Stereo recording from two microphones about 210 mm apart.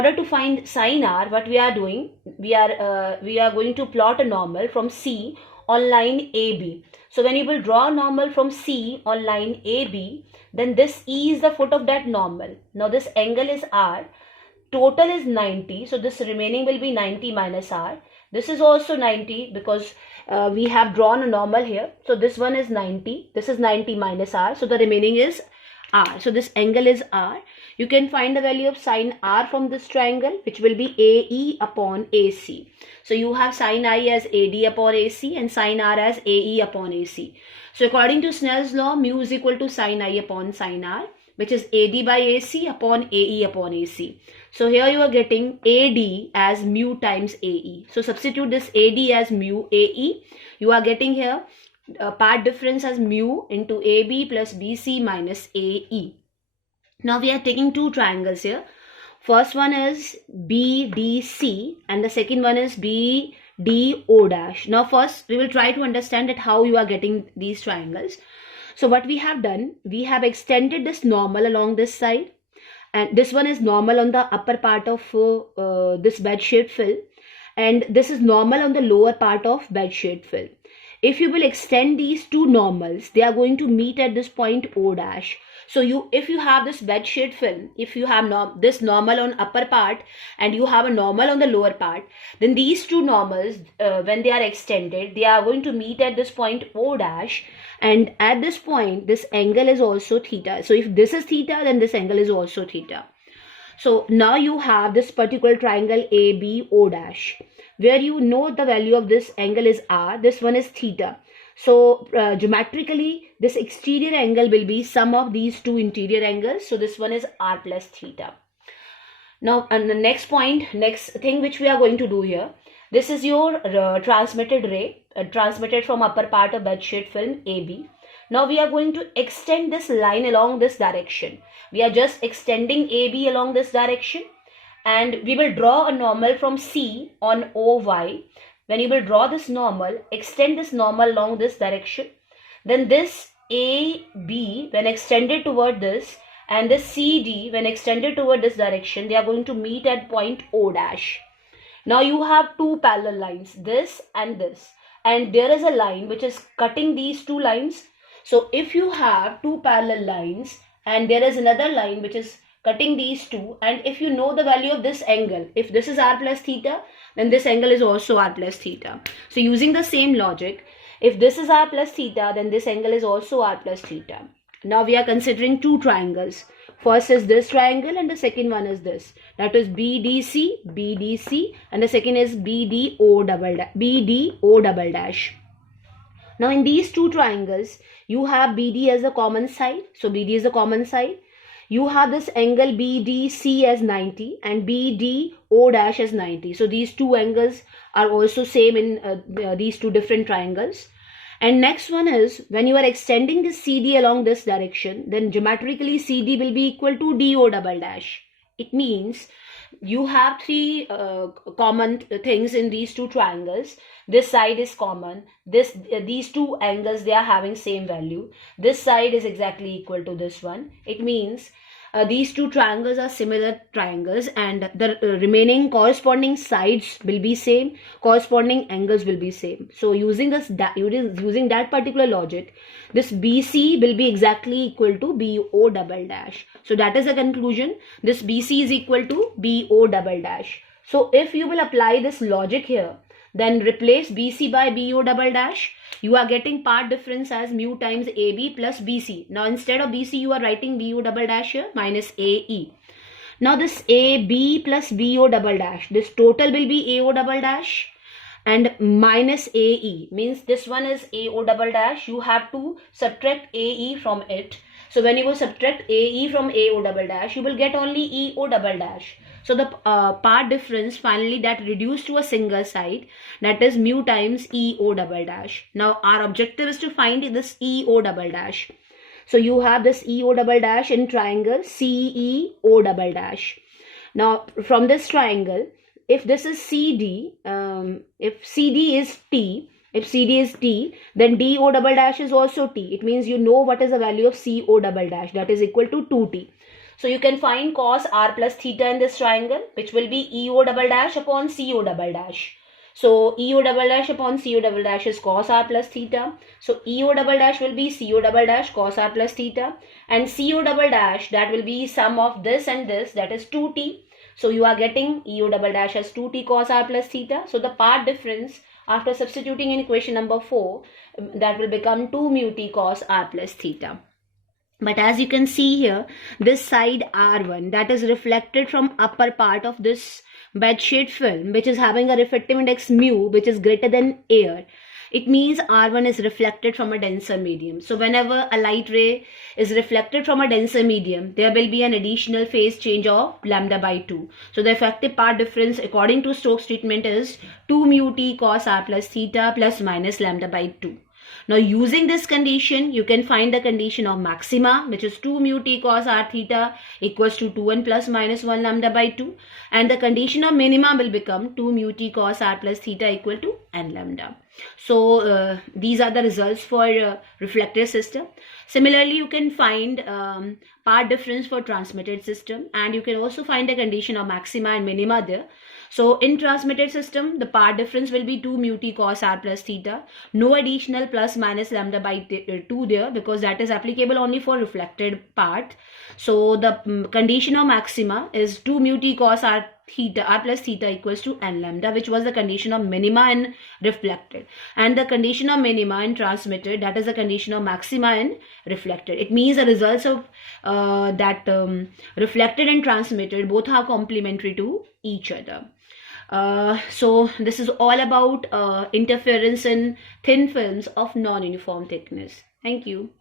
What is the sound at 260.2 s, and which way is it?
A woman's voice, 25° left (ahead or behind).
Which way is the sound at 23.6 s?
20° left (ahead or behind).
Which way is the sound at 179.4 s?
60° left (ahead or behind).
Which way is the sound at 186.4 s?
40° left (ahead or behind).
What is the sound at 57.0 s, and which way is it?
Speech, 75° left (ahead or behind).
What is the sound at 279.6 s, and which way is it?
Speech, 45° left (ahead or behind).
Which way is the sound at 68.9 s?
50° left (ahead or behind).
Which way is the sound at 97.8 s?
50° left (ahead or behind).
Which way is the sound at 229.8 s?
50° left (ahead or behind).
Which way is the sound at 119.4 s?
50° left (ahead or behind).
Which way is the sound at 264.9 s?
55° left (ahead or behind).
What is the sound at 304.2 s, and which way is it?
A woman's voice, 40° left (ahead or behind).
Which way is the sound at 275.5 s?
70° left (ahead or behind).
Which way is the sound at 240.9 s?
35° left (ahead or behind).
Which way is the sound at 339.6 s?
60° left (ahead or behind).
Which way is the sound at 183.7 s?
55° left (ahead or behind).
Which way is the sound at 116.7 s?
35° left (ahead or behind).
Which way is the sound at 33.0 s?
55° left (ahead or behind).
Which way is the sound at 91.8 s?
60° left (ahead or behind).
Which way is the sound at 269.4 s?
55° left (ahead or behind).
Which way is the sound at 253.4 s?
50° left (ahead or behind).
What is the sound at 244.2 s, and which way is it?
Speech, 55° left (ahead or behind).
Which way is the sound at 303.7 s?
25° left (ahead or behind).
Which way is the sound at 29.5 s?
35° left (ahead or behind).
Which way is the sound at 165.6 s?
55° left (ahead or behind).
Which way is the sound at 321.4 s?
35° left (ahead or behind).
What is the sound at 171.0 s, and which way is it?
Speech, 30° left (ahead or behind).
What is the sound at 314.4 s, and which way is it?
A woman's voice, 45° left (ahead or behind).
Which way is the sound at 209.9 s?
50° left (ahead or behind).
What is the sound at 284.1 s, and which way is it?
Speech, 40° left (ahead or behind).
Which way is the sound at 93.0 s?
40° left (ahead or behind).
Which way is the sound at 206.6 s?
50° left (ahead or behind).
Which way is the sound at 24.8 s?
55° left (ahead or behind).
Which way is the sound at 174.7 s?
50° left (ahead or behind).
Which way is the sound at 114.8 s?
55° left (ahead or behind).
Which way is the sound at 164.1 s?
30° left (ahead or behind).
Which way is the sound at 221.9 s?
55° left (ahead or behind).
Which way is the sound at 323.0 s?
60° left (ahead or behind).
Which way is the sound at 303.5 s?
40° left (ahead or behind).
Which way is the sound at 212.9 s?
40° left (ahead or behind).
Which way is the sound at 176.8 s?
45° left (ahead or behind).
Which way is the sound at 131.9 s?
30° left (ahead or behind).